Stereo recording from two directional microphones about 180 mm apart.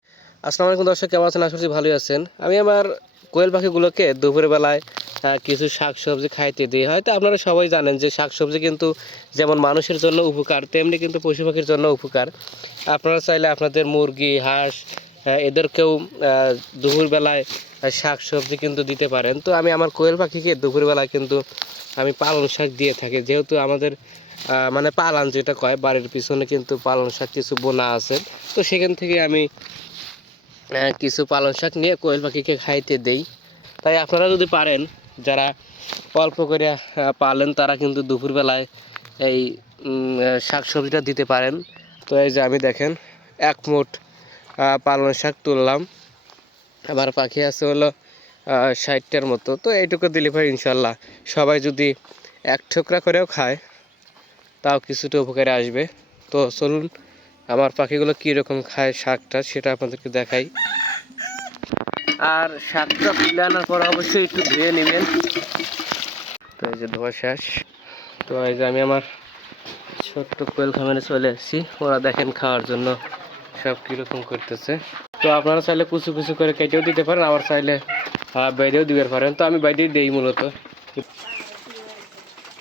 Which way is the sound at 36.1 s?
35° left (ahead or behind).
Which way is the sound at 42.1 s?
30° left (ahead or behind).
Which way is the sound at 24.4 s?
30° left (ahead or behind).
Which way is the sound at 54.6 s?
5° left (ahead or behind).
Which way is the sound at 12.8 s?
35° left (ahead or behind).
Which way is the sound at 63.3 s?
20° left (ahead or behind).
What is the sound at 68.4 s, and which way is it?
Speech, 30° left (ahead or behind).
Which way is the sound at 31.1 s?
25° left (ahead or behind).